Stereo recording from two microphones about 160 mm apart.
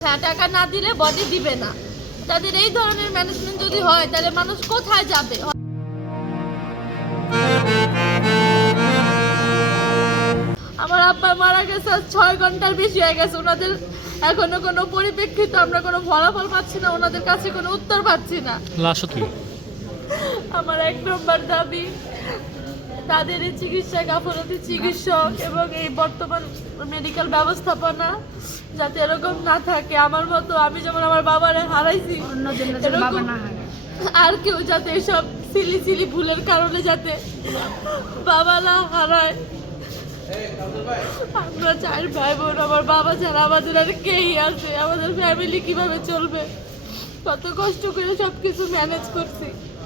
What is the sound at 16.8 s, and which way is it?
A woman's voice, 25° left (ahead or behind).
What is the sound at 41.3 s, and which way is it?
A woman's voice, 35° left (ahead or behind).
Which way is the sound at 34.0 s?
25° left (ahead or behind).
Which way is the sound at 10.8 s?
25° left (ahead or behind).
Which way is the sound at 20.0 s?
25° left (ahead or behind).